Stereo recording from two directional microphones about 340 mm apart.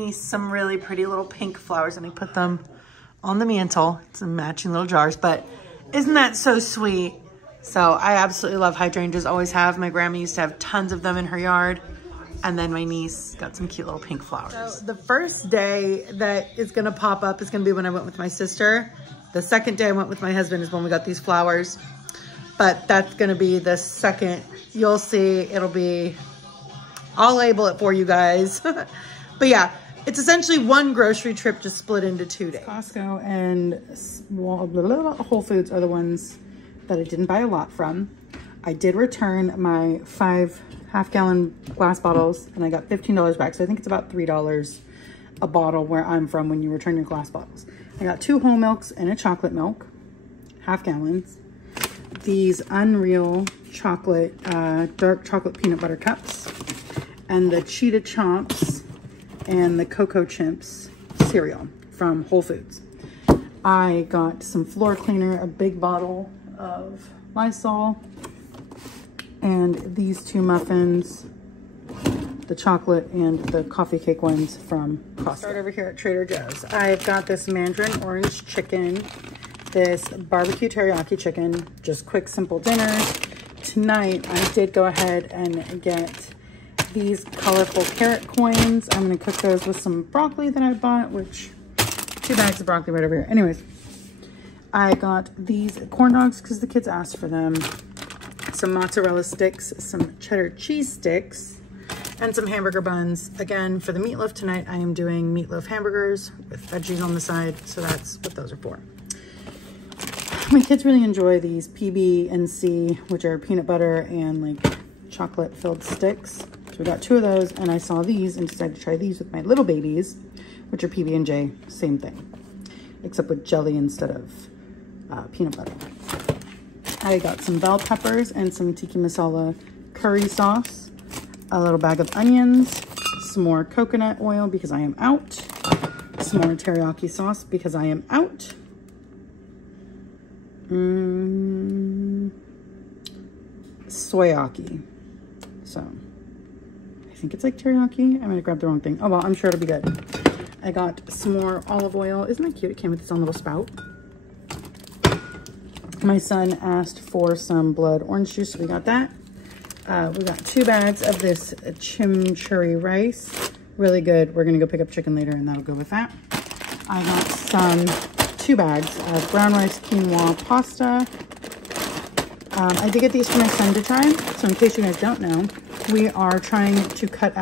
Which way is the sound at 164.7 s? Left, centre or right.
Left.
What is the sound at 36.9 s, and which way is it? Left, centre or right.
A woman's voice, centre.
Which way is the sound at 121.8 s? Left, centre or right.
Centre.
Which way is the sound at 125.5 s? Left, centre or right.
Centre.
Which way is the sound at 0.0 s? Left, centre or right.
Centre.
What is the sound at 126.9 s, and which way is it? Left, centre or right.
Speech, centre.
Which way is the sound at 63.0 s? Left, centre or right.
Centre.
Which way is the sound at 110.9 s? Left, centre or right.
Centre.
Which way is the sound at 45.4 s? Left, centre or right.
Centre.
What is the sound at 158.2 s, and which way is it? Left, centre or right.
Speech, centre.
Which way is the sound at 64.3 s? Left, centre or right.
Centre.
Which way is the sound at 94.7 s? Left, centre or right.
Centre.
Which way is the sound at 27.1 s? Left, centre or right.
Centre.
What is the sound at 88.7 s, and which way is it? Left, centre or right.
Speech, centre.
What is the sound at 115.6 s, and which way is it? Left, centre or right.
Speech, centre.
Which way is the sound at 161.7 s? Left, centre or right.
Centre.